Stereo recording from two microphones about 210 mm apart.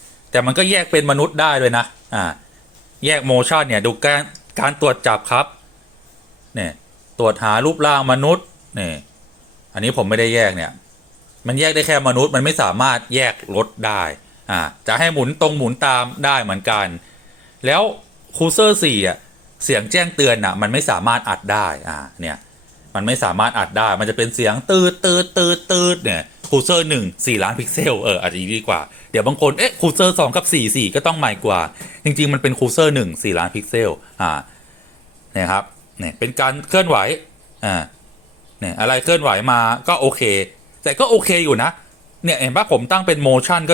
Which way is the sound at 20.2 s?
10° right (ahead or behind).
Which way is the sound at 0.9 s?
5° right (ahead or behind).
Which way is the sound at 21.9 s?
10° right (ahead or behind).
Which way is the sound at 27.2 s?
5° left (ahead or behind).